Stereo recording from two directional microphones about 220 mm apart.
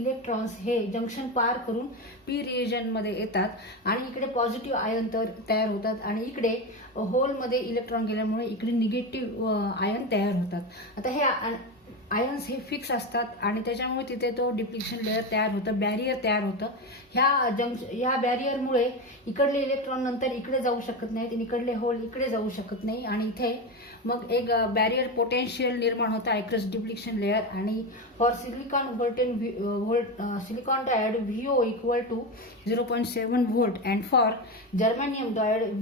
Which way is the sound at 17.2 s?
40° left (ahead or behind).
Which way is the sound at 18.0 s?
35° left (ahead or behind).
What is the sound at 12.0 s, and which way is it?
A woman's voice, 40° left (ahead or behind).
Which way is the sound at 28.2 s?
35° left (ahead or behind).